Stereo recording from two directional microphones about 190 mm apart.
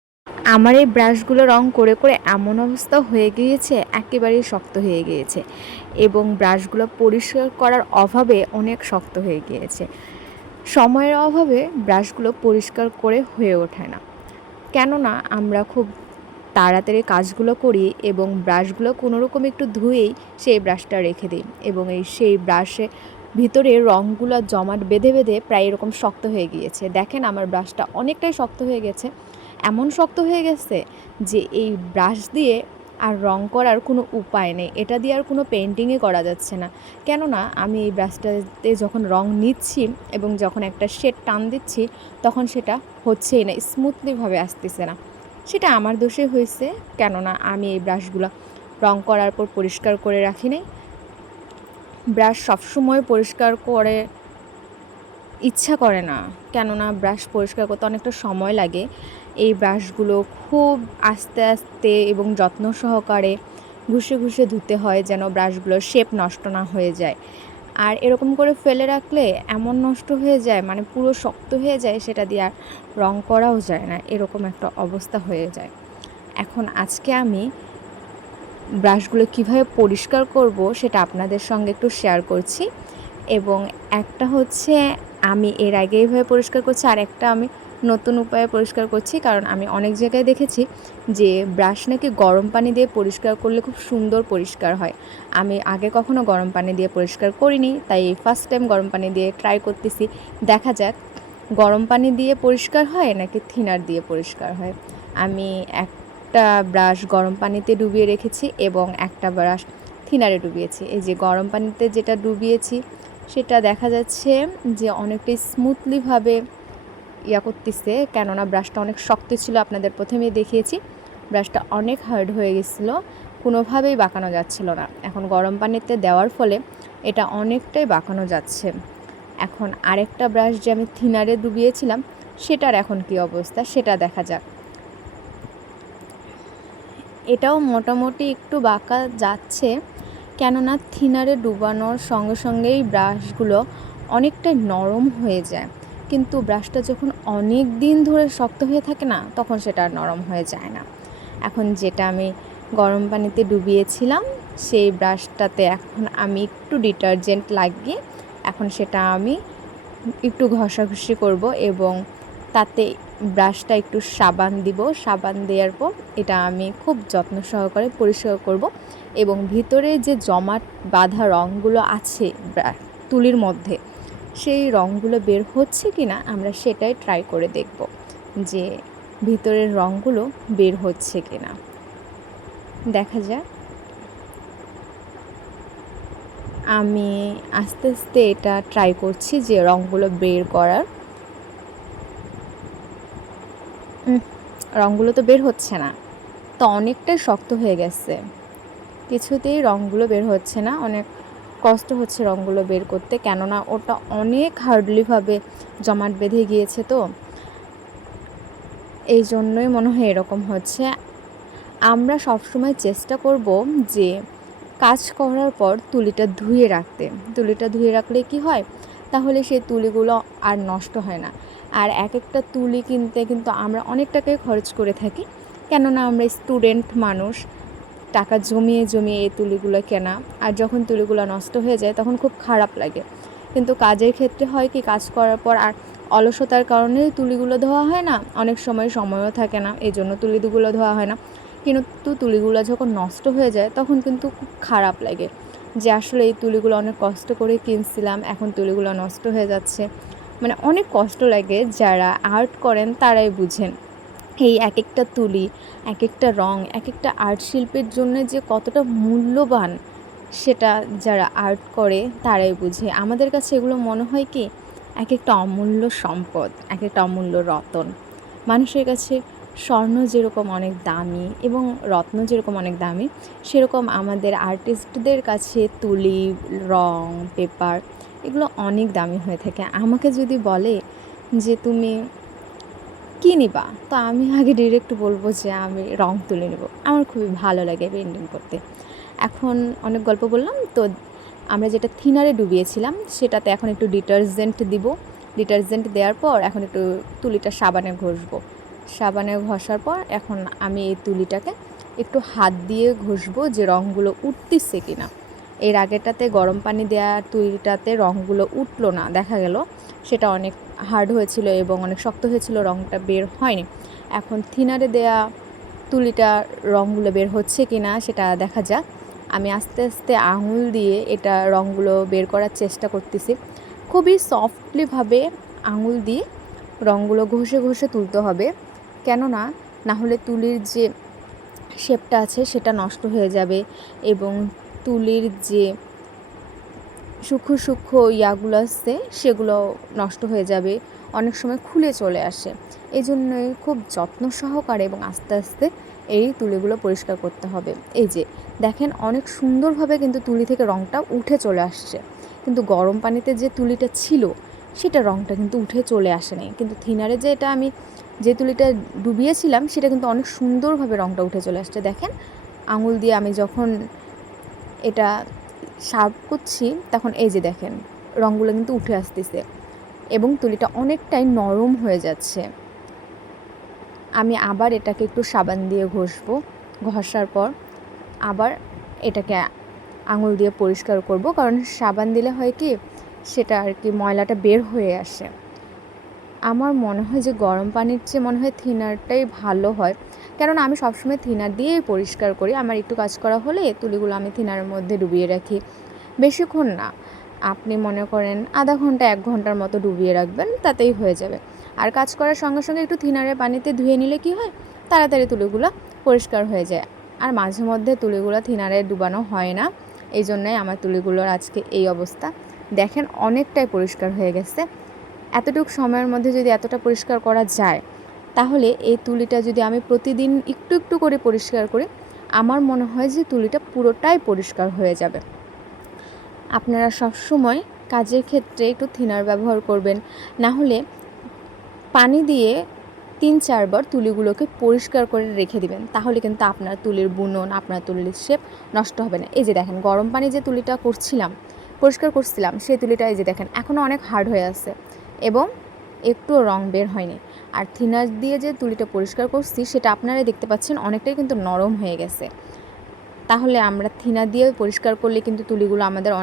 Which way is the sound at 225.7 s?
30° right (ahead or behind).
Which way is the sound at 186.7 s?
35° right (ahead or behind).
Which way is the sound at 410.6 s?
25° right (ahead or behind).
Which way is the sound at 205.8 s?
30° right (ahead or behind).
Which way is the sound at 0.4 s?
55° right (ahead or behind).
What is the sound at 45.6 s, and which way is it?
A woman's voice, 40° right (ahead or behind).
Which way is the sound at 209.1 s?
35° right (ahead or behind).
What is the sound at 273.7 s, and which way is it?
A woman's voice, 30° right (ahead or behind).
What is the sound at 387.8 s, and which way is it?
A woman's voice, 25° right (ahead or behind).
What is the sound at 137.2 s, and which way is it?
Speech, 35° right (ahead or behind).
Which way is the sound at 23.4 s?
40° right (ahead or behind).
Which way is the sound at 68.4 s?
35° right (ahead or behind).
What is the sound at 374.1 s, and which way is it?
Speech, 25° right (ahead or behind).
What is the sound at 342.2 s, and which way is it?
Speech, 25° right (ahead or behind).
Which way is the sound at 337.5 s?
20° right (ahead or behind).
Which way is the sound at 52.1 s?
40° right (ahead or behind).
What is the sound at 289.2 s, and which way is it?
A woman's voice, 25° right (ahead or behind).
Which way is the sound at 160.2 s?
30° right (ahead or behind).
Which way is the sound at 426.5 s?
25° right (ahead or behind).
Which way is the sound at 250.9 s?
35° right (ahead or behind).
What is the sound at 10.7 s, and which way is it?
Speech, 45° right (ahead or behind).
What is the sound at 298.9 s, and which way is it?
Speech, 30° right (ahead or behind).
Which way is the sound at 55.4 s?
45° right (ahead or behind).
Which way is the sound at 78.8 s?
35° right (ahead or behind).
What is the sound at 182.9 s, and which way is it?
A woman's voice, 35° right (ahead or behind).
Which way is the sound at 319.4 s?
25° right (ahead or behind).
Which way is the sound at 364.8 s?
25° right (ahead or behind).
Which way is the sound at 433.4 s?
25° right (ahead or behind).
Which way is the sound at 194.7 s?
30° right (ahead or behind).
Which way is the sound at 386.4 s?
15° right (ahead or behind).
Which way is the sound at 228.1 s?
35° right (ahead or behind).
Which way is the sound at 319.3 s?
30° right (ahead or behind).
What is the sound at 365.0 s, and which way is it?
Speech, 25° right (ahead or behind).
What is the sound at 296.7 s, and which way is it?
Speech, 30° right (ahead or behind).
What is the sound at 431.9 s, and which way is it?
A woman's voice, 30° right (ahead or behind).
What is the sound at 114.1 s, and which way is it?
Speech, 35° right (ahead or behind).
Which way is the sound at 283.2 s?
35° right (ahead or behind).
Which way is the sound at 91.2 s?
35° right (ahead or behind).